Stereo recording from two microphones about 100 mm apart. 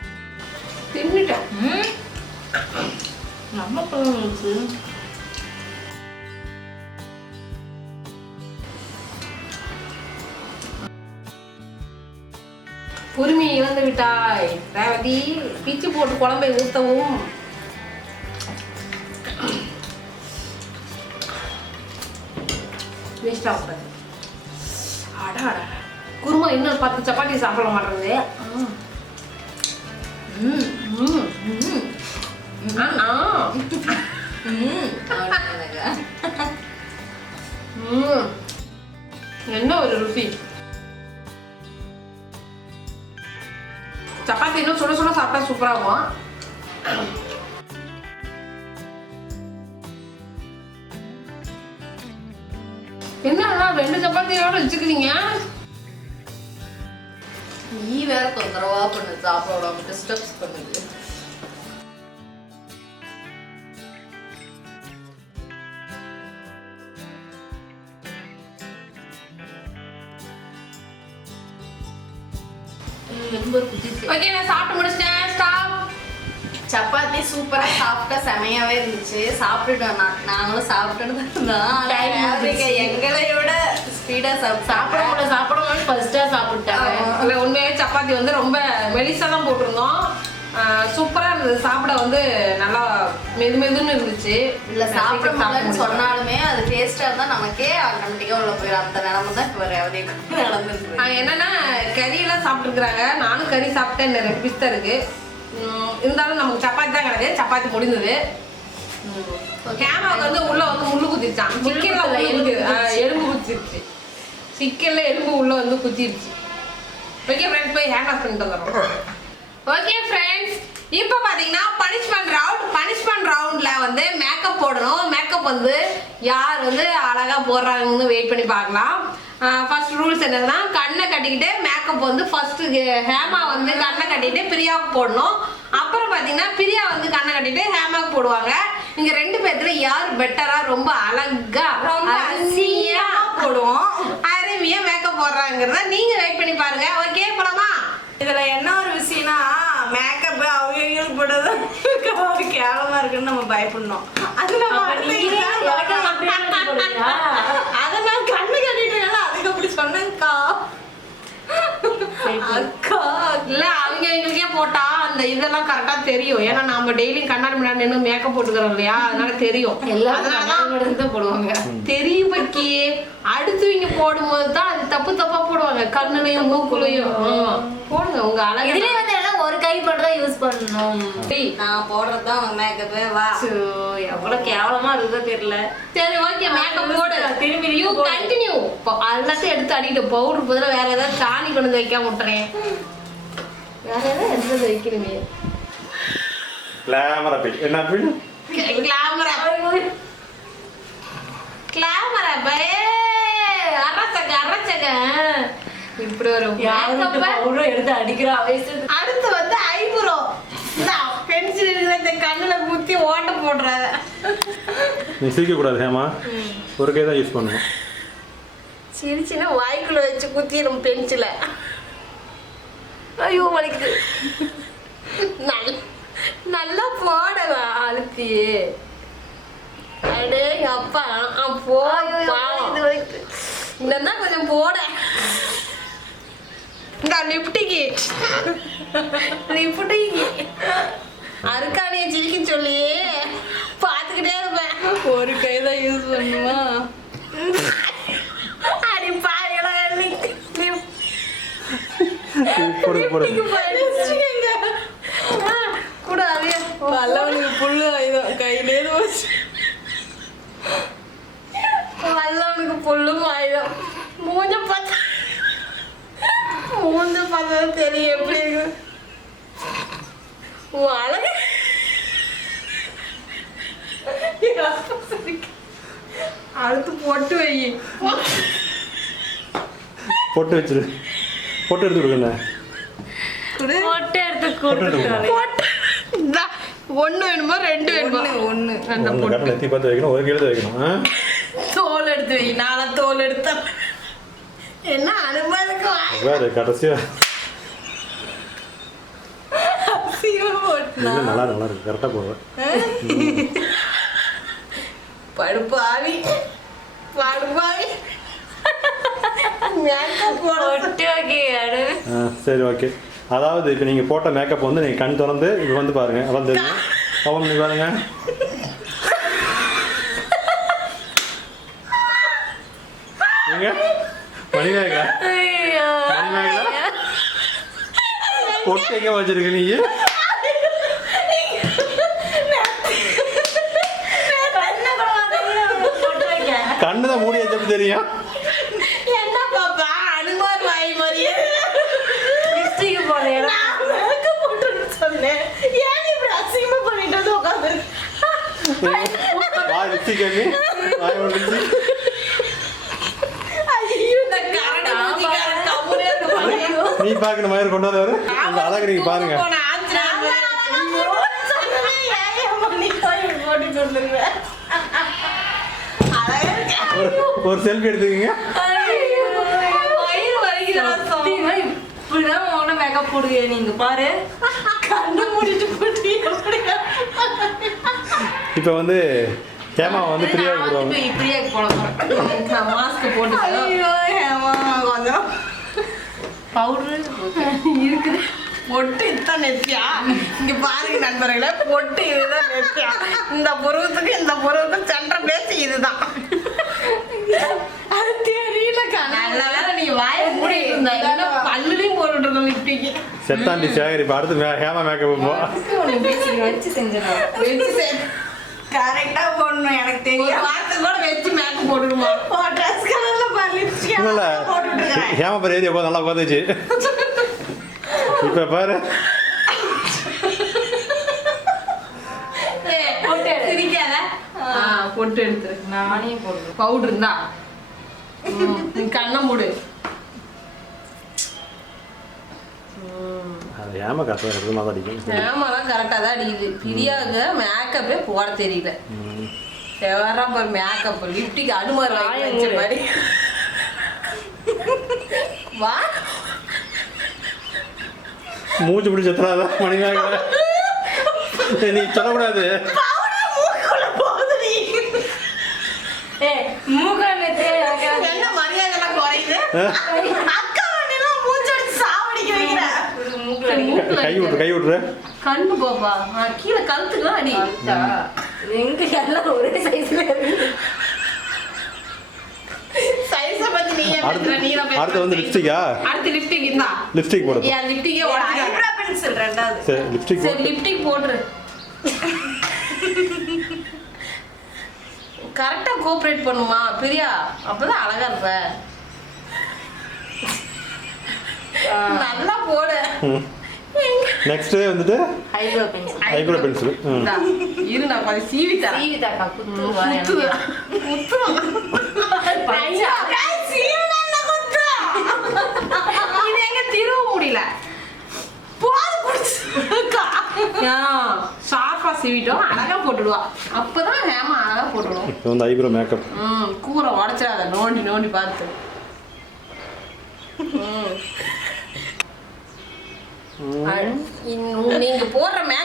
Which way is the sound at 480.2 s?
25° right (ahead or behind).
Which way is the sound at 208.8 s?
10° right (ahead or behind).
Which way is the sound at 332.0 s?
15° left (ahead or behind).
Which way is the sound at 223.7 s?
25° right (ahead or behind).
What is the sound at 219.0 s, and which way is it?
A woman's voice, 20° right (ahead or behind).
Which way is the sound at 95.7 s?
5° left (ahead or behind).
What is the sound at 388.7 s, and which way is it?
A woman's voice, 20° right (ahead or behind).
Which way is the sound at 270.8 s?
25° right (ahead or behind).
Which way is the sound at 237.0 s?
Centre (ahead or behind).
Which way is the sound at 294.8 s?
25° right (ahead or behind).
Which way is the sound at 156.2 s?
5° right (ahead or behind).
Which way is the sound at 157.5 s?
10° left (ahead or behind).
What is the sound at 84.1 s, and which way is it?
A woman's voice, 5° left (ahead or behind).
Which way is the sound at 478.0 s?
10° right (ahead or behind).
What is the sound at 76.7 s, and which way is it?
A woman's voice, 10° left (ahead or behind).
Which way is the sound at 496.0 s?
20° right (ahead or behind).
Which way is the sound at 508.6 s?
Centre (ahead or behind).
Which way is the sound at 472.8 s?
20° right (ahead or behind).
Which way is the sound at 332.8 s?
5° left (ahead or behind).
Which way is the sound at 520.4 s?
Centre (ahead or behind).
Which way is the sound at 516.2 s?
25° right (ahead or behind).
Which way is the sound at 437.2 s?
30° right (ahead or behind).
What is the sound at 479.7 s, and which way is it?
Speech, 10° left (ahead or behind).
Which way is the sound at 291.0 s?
20° right (ahead or behind).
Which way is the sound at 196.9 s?
5° left (ahead or behind).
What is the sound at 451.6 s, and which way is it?
Speech, 5° left (ahead or behind).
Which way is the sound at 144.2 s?
10° right (ahead or behind).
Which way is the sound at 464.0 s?
10° left (ahead or behind).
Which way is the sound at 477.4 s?
25° right (ahead or behind).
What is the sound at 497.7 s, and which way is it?
A woman's voice, 15° right (ahead or behind).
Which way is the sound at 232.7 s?
Centre (ahead or behind).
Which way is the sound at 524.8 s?
15° right (ahead or behind).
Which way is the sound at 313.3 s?
5° left (ahead or behind).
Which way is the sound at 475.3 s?
5° left (ahead or behind).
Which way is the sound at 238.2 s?
10° right (ahead or behind).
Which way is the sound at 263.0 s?
25° right (ahead or behind).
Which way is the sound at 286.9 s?
10° right (ahead or behind).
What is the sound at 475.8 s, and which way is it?
A woman's voice, 15° right (ahead or behind).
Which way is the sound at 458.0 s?
25° right (ahead or behind).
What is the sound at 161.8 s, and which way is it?
Chuckle, 10° left (ahead or behind).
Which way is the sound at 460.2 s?
5° right (ahead or behind).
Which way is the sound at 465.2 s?
20° right (ahead or behind).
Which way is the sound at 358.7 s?
5° left (ahead or behind).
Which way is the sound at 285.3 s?
5° right (ahead or behind).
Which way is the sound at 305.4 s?
30° right (ahead or behind).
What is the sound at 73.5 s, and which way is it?
A woman's voice, centre (ahead or behind).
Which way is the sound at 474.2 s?
20° right (ahead or behind).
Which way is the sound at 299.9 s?
20° left (ahead or behind).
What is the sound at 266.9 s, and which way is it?
Speech, 30° right (ahead or behind).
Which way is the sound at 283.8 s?
10° left (ahead or behind).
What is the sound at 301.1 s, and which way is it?
Speech, 20° left (ahead or behind).